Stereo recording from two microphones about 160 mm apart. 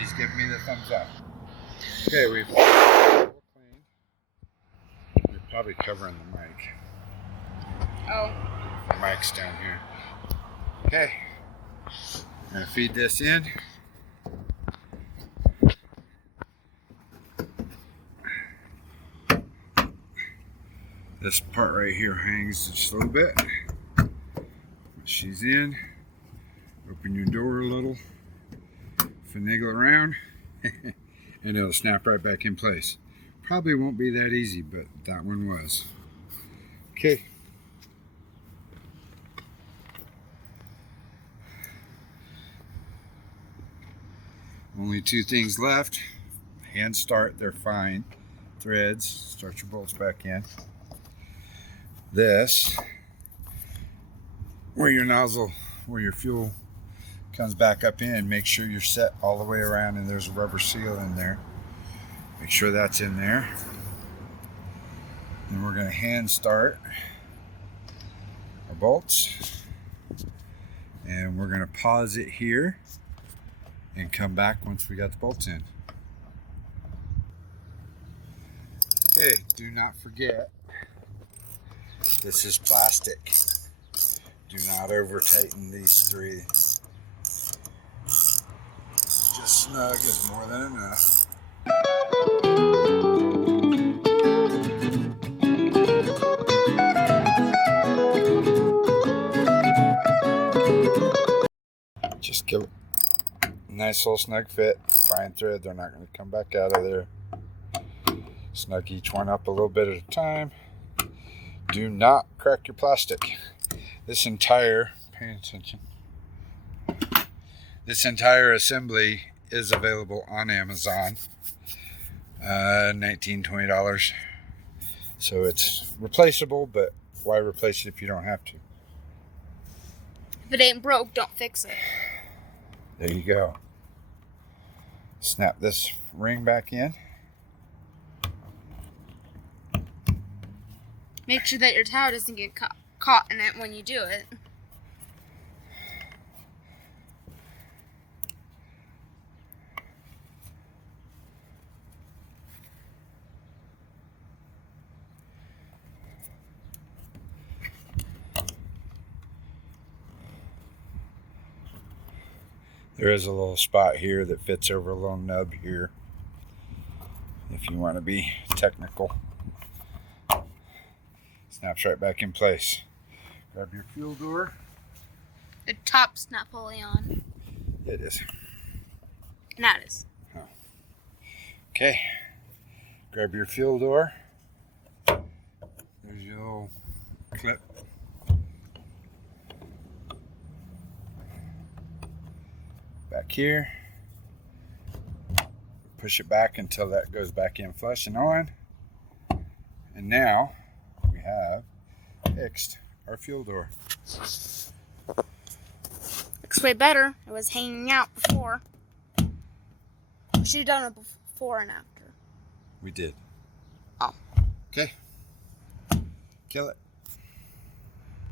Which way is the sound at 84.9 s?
80° right.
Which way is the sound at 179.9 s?
40° right (ahead or behind).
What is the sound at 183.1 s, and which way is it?
Speech, 50° right (ahead or behind).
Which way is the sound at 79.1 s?
65° right (ahead or behind).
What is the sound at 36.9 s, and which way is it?
Speech, 75° right (ahead or behind).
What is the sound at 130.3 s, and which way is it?
Speech, centre (ahead or behind).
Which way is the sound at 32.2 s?
75° right (ahead or behind).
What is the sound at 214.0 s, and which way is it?
A woman's voice, 15° right (ahead or behind).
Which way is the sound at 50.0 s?
70° right (ahead or behind).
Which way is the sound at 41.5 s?
80° right.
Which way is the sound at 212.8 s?
80° right.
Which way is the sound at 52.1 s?
60° right (ahead or behind).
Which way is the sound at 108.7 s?
40° right (ahead or behind).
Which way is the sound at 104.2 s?
35° right (ahead or behind).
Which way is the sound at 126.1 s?
40° right (ahead or behind).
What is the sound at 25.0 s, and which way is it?
Speech, 90° right.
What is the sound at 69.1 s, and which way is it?
Cutlery, 75° right (ahead or behind).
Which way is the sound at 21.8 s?
75° right (ahead or behind).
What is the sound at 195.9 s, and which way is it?
Speech, 60° right (ahead or behind).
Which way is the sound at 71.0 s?
85° right.